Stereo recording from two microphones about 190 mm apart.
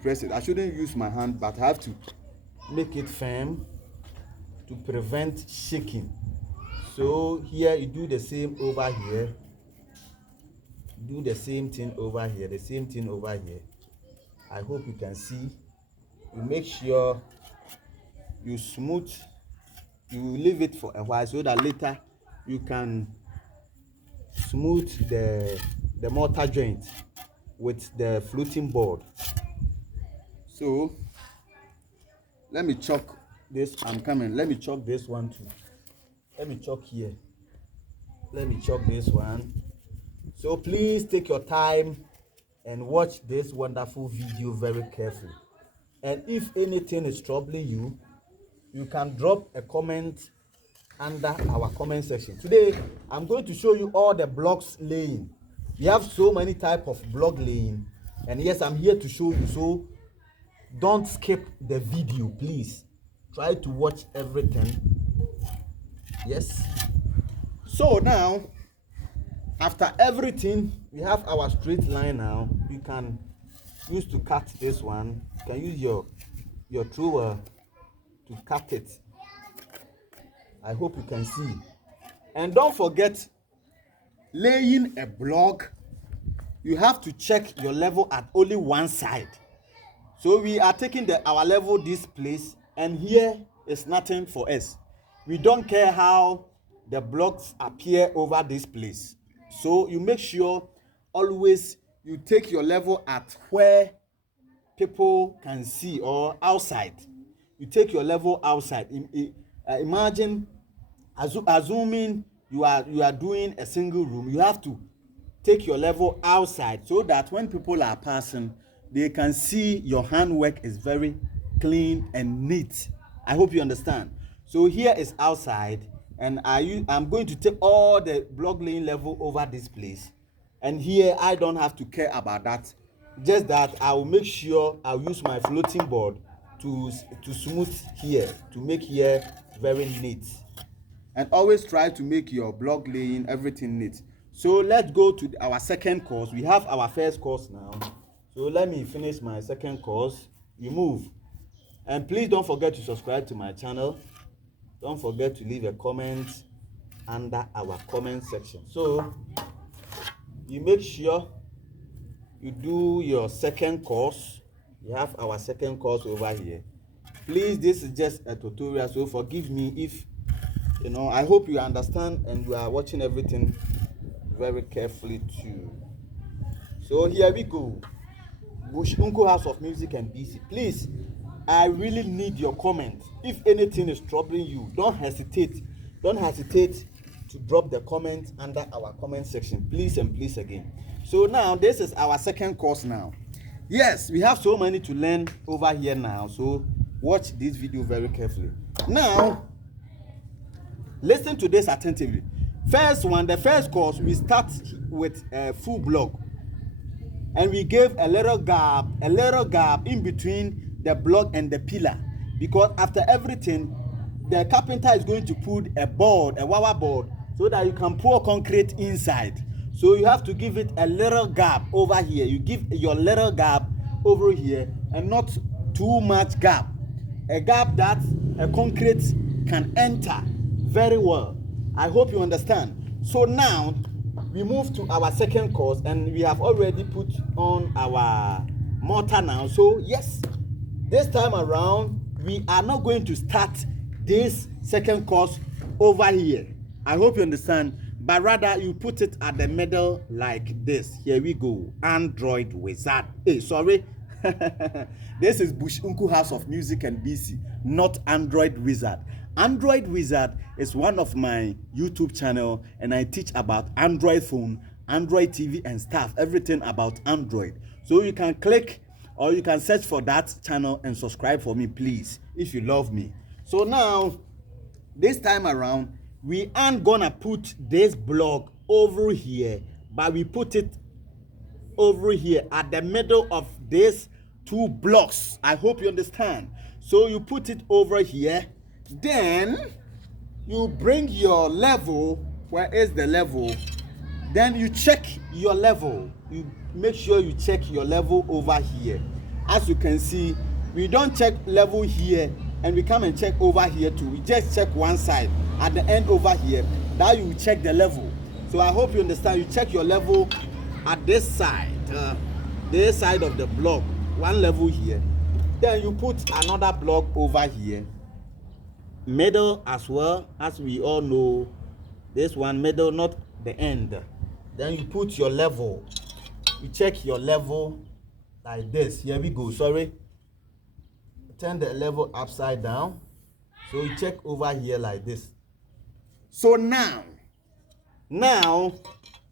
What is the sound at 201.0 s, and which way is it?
A man's voice, 40° right (ahead or behind).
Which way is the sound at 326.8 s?
30° right (ahead or behind).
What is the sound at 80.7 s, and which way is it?
Speech, 30° right (ahead or behind).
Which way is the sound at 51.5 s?
25° right (ahead or behind).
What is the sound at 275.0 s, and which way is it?
Speech, 60° right (ahead or behind).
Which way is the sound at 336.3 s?
55° right (ahead or behind).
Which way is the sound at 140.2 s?
20° right (ahead or behind).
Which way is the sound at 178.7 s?
40° right (ahead or behind).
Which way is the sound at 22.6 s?
35° right (ahead or behind).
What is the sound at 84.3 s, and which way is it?
Speech, 55° right (ahead or behind).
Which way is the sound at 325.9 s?
30° right (ahead or behind).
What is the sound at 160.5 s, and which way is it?
Speech, 35° right (ahead or behind).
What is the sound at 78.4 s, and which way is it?
Speech, 35° right (ahead or behind).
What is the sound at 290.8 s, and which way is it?
Speech, 45° right (ahead or behind).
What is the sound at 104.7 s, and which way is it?
Speech, 40° right (ahead or behind).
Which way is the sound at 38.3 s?
25° right (ahead or behind).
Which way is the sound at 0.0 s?
55° right (ahead or behind).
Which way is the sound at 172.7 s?
40° right (ahead or behind).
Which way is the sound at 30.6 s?
55° right (ahead or behind).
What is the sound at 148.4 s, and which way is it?
Speech, 35° right (ahead or behind).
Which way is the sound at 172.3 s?
15° right (ahead or behind).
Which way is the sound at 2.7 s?
30° right (ahead or behind).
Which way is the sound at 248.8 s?
45° right (ahead or behind).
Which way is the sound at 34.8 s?
20° right (ahead or behind).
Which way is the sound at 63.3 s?
25° right (ahead or behind).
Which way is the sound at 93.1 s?
15° right (ahead or behind).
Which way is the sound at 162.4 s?
35° right (ahead or behind).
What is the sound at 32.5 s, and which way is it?
A man's voice, 60° right (ahead or behind).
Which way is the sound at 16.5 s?
30° right (ahead or behind).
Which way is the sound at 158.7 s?
30° right (ahead or behind).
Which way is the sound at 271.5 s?
45° right (ahead or behind).